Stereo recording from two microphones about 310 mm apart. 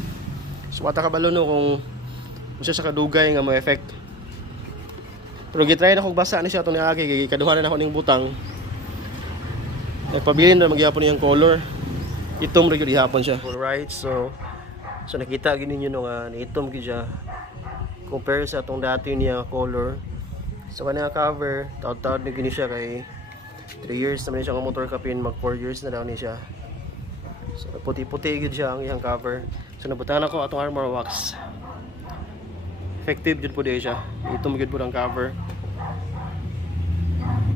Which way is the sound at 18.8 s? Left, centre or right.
Centre.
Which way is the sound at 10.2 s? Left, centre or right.
Centre.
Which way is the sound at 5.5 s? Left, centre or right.
Centre.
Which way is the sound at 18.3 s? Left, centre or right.
Centre.